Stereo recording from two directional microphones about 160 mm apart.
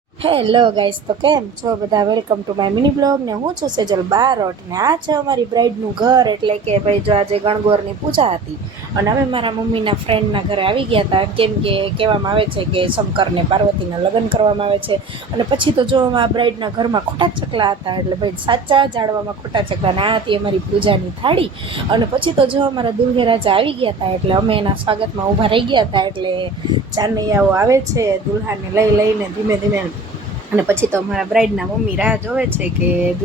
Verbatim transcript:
Hello guys, તો કેમ છો બધા? Welcome to my mini blog ને હું છું સેજલ બારોટ ને આ છે અમારી બ્રાઇડનું ઘર. એટલે કે ભાઈ જો આજે ગણગોરની પૂજા હતી અને અમે મારા મમ્મીના ફ્રેન્ડના ઘરે આવી ગયા હતા. કેમ કે કહેવામાં આવે છે કે શંકરને પાર્વતીના લગ્ન કરવામાં આવે છે. અને પછી તો જો આ બ્રાઇડના ઘરમાં ખોટા ચકલા હતા, એટલે ભાઈ સાચા જાળવામાં ખોટા ચકલા. ને આ હતી અમારી પૂજાની થાળી. અને પછી તો જો અમારા દુલ્હે રાજા આવી ગયા હતા, એટલે અમે એના સ્વાગતમાં ઊભા રહી ગયા હતા. એટલે ચાનૈયાઓ આવે છે દુલ્હાને લઈ લઈને ધીમે ધીમે. અને પછી તો અમારા બ્રાઇડના મમ્મી રાહ જોવે છે કે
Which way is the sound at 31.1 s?
5° right (ahead or behind).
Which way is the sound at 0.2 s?
35° right (ahead or behind).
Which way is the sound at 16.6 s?
30° right (ahead or behind).